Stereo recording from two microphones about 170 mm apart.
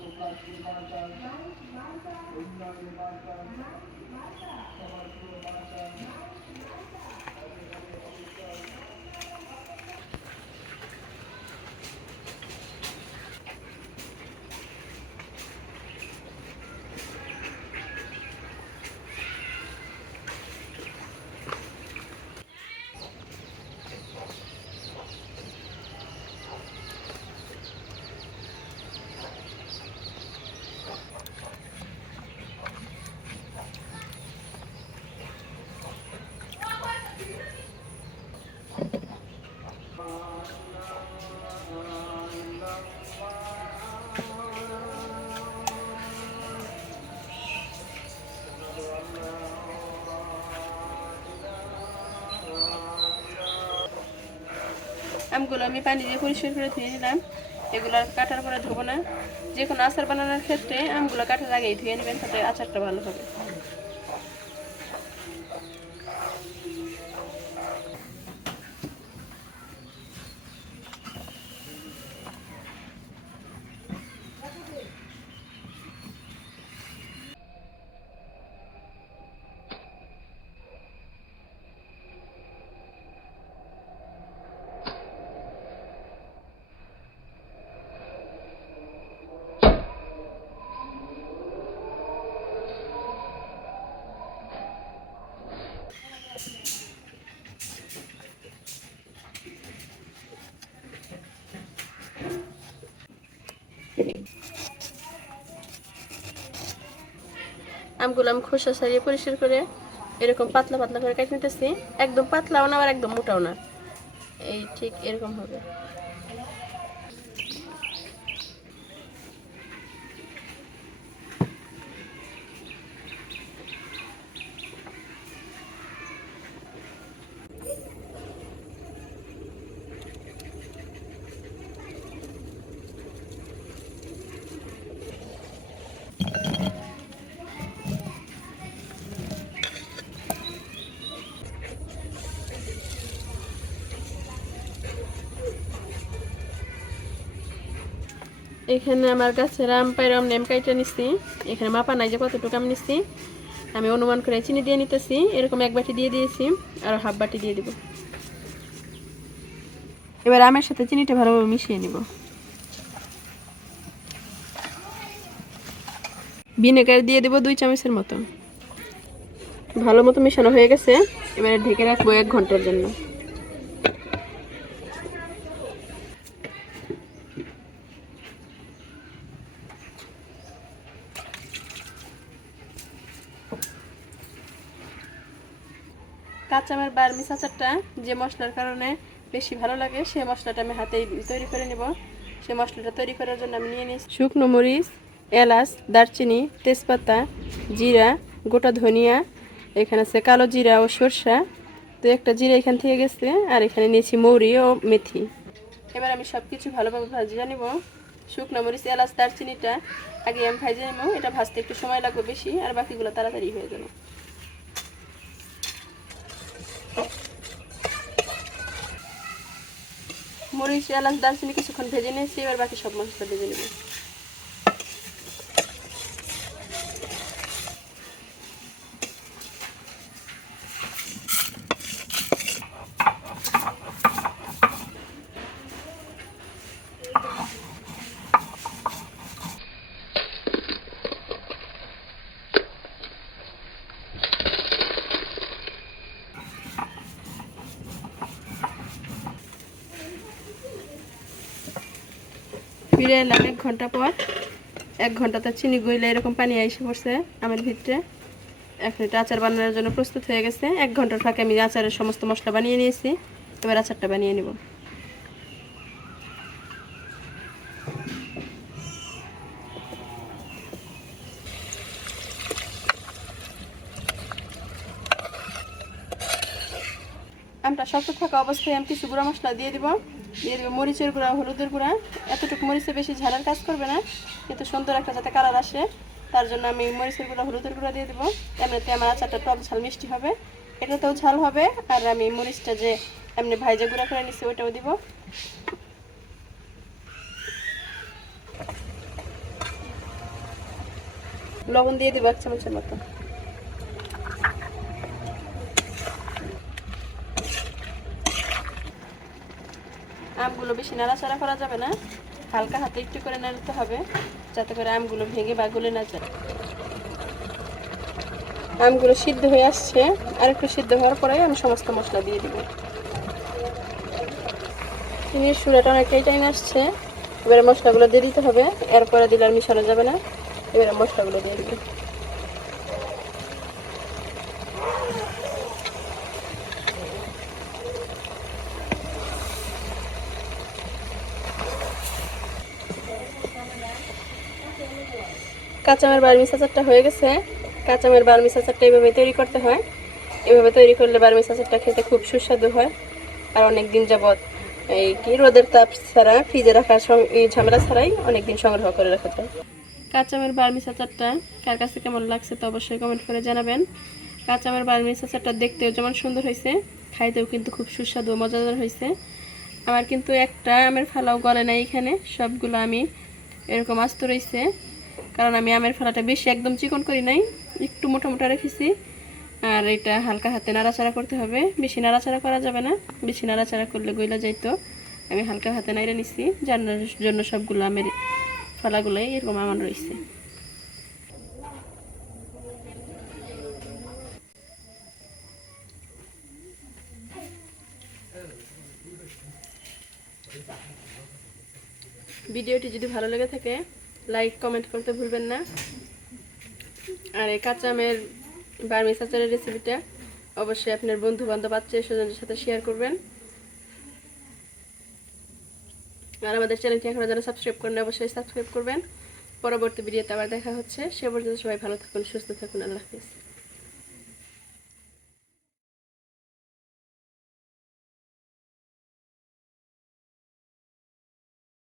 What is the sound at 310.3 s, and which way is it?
A woman's voice, centre (ahead or behind).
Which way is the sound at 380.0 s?
35° left (ahead or behind).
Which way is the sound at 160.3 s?
10° left (ahead or behind).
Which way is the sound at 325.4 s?
25° left (ahead or behind).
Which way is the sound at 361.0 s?
35° left (ahead or behind).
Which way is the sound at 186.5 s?
15° left (ahead or behind).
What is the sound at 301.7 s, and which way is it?
A woman's voice, 20° left (ahead or behind).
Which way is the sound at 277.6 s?
15° left (ahead or behind).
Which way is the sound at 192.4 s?
10° left (ahead or behind).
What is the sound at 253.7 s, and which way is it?
A woman's voice, 5° left (ahead or behind).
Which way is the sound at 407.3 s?
10° left (ahead or behind).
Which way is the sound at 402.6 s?
5° left (ahead or behind).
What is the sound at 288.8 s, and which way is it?
A woman's voice, 20° left (ahead or behind).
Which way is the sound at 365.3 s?
40° left (ahead or behind).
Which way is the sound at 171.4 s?
15° left (ahead or behind).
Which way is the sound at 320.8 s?
25° left (ahead or behind).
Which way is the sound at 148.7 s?
Centre (ahead or behind).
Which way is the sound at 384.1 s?
35° left (ahead or behind).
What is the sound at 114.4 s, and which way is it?
Speech, 25° left (ahead or behind).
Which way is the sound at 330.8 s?
20° left (ahead or behind).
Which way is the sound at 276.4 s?
25° left (ahead or behind).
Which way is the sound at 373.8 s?
30° left (ahead or behind).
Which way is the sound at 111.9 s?
Centre (ahead or behind).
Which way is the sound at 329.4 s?
40° left (ahead or behind).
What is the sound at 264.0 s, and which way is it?
Speech, 5° right (ahead or behind).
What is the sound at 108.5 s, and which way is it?
Speech, 25° left (ahead or behind).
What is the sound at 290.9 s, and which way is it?
A woman's voice, 20° left (ahead or behind).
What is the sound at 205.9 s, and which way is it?
A woman's voice, 10° left (ahead or behind).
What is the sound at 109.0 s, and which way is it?
Speech, centre (ahead or behind).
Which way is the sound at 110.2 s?
Centre (ahead or behind).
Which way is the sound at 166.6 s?
45° left (ahead or behind).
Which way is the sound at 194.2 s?
30° left (ahead or behind).